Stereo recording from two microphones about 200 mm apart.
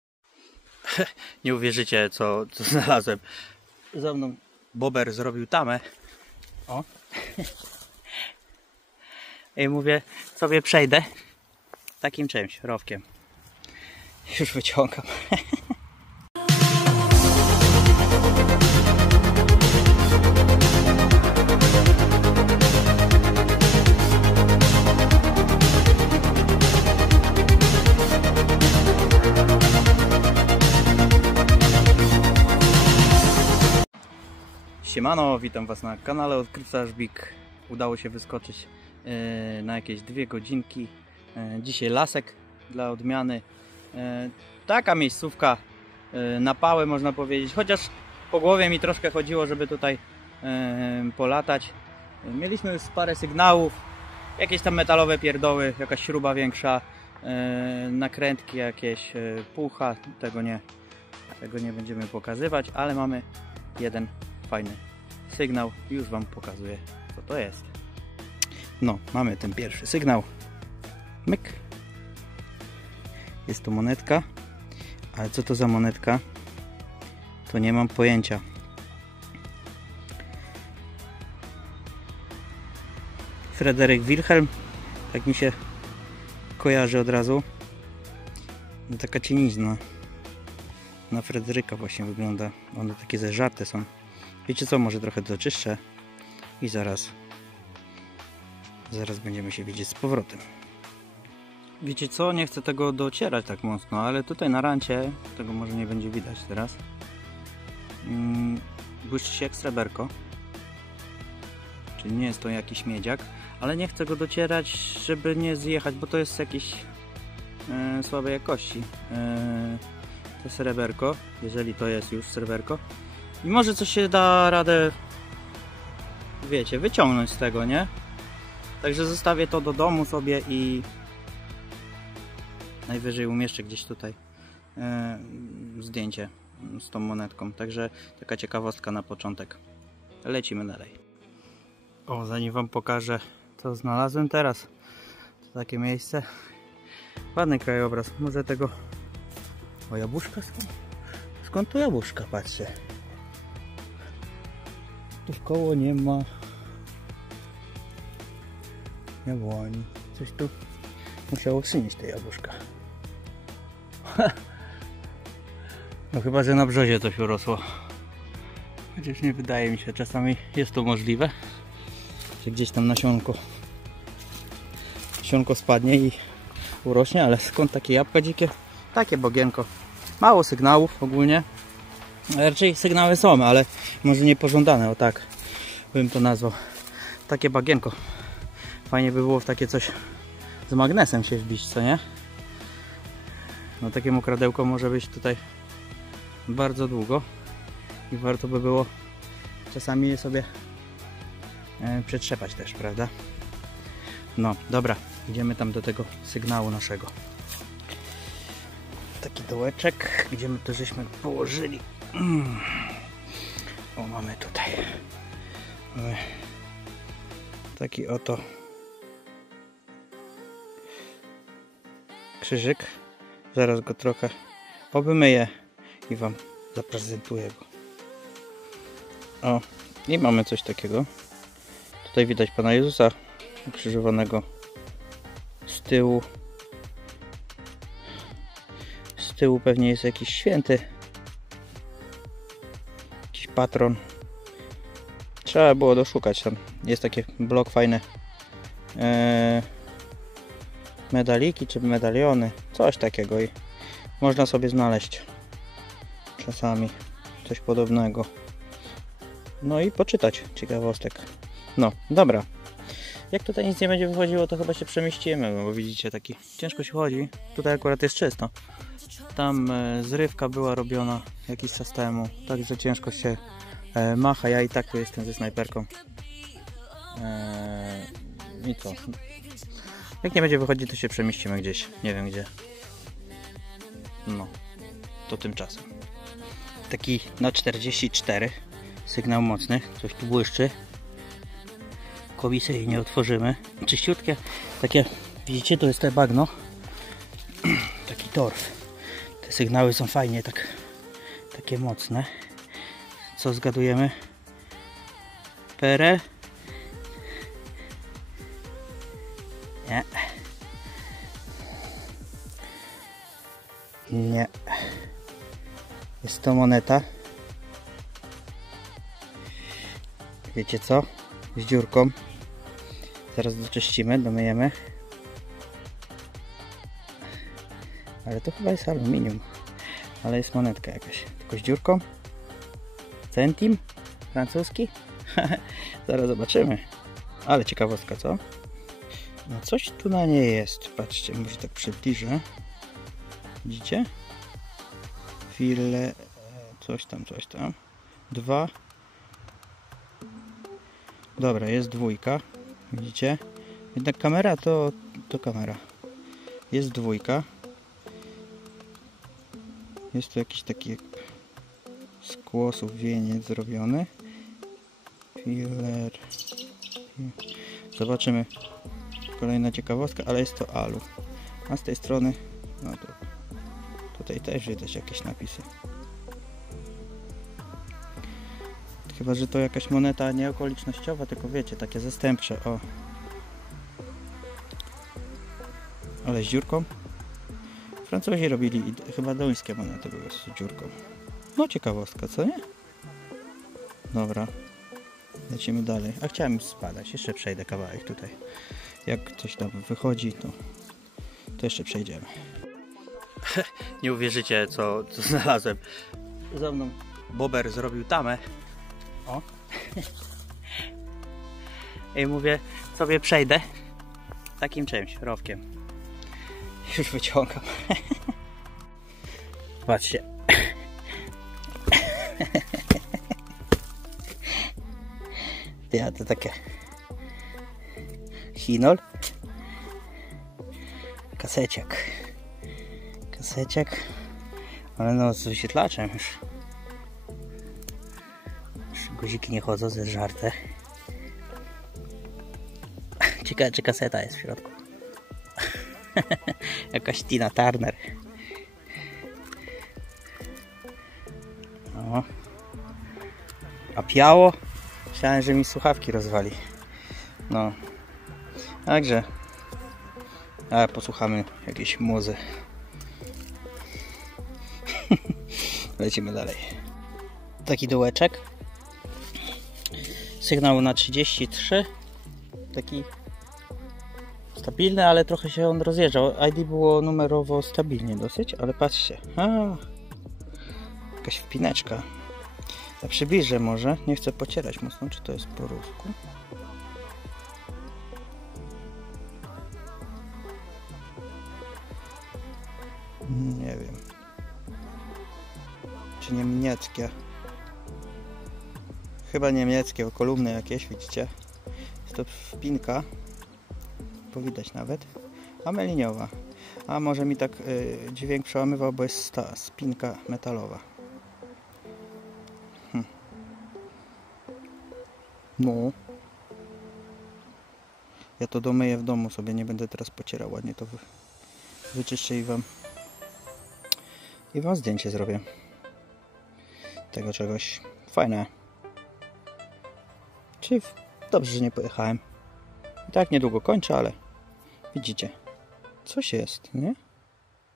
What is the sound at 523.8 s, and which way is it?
Music, 5° right (ahead or behind).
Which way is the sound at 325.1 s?
Centre (ahead or behind).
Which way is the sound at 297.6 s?
5° right (ahead or behind).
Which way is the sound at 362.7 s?
5° right (ahead or behind).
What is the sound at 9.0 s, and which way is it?
Speech, 5° left (ahead or behind).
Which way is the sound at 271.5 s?
15° right (ahead or behind).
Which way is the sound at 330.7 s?
10° right (ahead or behind).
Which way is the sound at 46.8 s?
5° right (ahead or behind).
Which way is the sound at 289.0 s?
15° right (ahead or behind).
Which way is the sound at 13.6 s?
5° right (ahead or behind).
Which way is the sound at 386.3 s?
5° right (ahead or behind).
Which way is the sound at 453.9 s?
10° right (ahead or behind).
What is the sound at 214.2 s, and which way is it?
Speech, 10° right (ahead or behind).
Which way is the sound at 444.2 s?
10° right (ahead or behind).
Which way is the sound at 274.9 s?
10° right (ahead or behind).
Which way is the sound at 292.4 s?
10° right (ahead or behind).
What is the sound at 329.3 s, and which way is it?
Music, centre (ahead or behind).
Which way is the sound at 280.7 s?
15° right (ahead or behind).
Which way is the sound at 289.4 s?
5° right (ahead or behind).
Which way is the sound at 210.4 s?
10° right (ahead or behind).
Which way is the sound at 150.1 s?
10° right (ahead or behind).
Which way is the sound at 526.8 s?
5° right (ahead or behind).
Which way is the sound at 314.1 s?
20° right (ahead or behind).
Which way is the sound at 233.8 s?
5° right (ahead or behind).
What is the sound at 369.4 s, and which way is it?
Speech, 5° right (ahead or behind).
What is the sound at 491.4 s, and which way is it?
Music, centre (ahead or behind).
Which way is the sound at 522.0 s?
5° right (ahead or behind).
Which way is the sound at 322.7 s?
Centre (ahead or behind).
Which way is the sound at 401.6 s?
Centre (ahead or behind).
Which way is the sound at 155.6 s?
30° right (ahead or behind).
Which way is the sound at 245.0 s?
Centre (ahead or behind).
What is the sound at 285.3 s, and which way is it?
Speech, centre (ahead or behind).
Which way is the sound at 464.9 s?
5° right (ahead or behind).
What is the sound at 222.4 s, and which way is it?
Speech, 10° right (ahead or behind).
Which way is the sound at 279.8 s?
15° right (ahead or behind).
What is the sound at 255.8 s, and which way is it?
Music, centre (ahead or behind).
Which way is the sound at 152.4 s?
20° right (ahead or behind).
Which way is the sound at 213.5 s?
10° right (ahead or behind).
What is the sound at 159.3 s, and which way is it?
A man's voice, 20° right (ahead or behind).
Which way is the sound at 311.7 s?
20° right (ahead or behind).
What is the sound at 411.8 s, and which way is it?
Speech, centre (ahead or behind).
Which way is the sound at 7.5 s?
15° left (ahead or behind).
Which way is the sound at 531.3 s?
20° left (ahead or behind).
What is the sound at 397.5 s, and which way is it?
Speech, 5° right (ahead or behind).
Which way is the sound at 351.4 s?
5° right (ahead or behind).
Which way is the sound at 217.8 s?
5° right (ahead or behind).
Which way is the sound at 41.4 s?
20° right (ahead or behind).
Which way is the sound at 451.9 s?
10° right (ahead or behind).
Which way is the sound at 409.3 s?
5° left (ahead or behind).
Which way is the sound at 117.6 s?
5° right (ahead or behind).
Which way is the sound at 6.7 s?
5° left (ahead or behind).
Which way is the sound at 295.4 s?
40° right (ahead or behind).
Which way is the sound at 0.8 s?
Centre (ahead or behind).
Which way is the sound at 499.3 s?
5° right (ahead or behind).